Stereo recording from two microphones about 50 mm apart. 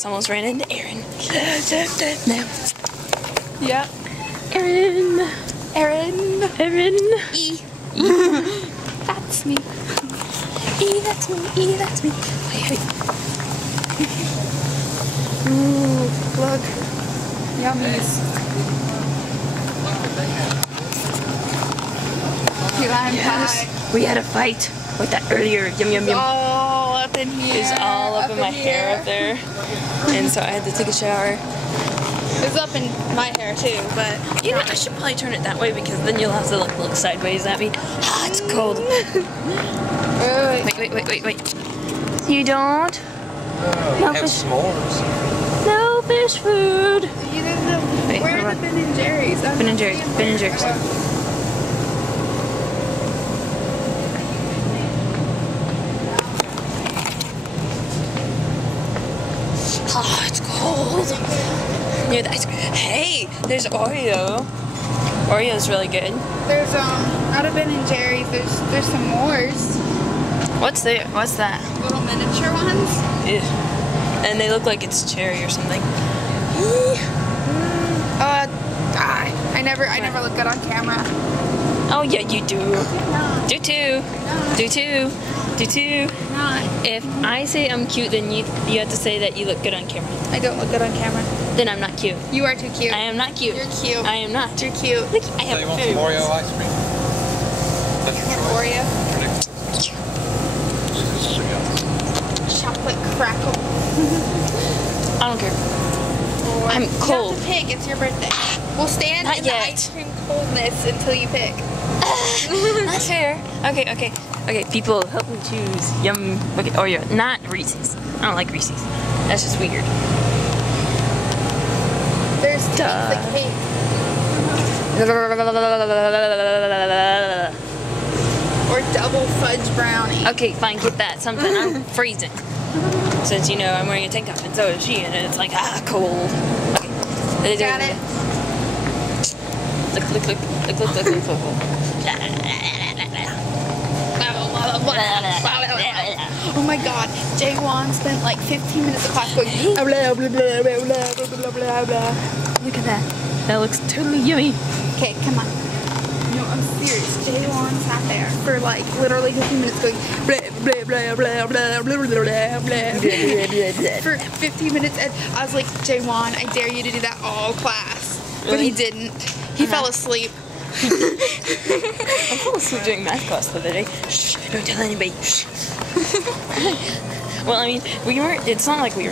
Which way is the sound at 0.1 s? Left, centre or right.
Centre.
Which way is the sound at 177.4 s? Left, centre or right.
Right.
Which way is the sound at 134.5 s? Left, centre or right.
Left.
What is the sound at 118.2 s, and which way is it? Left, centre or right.
Speech, right.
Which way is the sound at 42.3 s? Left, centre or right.
Centre.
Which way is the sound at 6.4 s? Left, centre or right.
Centre.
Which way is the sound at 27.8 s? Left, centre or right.
Centre.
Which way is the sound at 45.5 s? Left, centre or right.
Right.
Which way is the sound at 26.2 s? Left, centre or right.
Left.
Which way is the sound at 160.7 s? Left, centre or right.
Right.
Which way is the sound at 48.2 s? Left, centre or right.
Left.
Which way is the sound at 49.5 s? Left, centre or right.
Centre.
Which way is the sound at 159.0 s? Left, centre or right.
Right.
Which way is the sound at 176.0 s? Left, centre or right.
Left.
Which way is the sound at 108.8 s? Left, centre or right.
Centre.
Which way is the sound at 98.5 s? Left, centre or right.
Centre.